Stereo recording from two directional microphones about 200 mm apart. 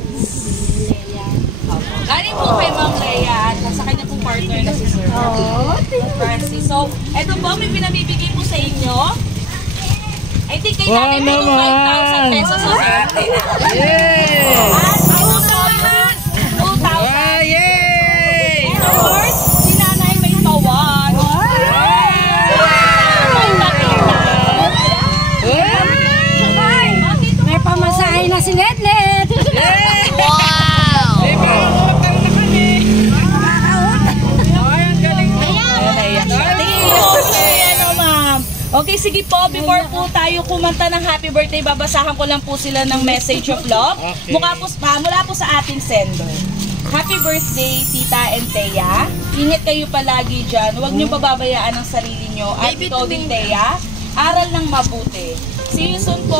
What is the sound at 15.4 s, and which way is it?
Music, 35° right (ahead or behind).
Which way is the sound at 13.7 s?
40° left (ahead or behind).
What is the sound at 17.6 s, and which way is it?
Vehicle, 45° left (ahead or behind).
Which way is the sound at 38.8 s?
40° right (ahead or behind).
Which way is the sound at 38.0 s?
40° right (ahead or behind).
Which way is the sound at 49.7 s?
30° right (ahead or behind).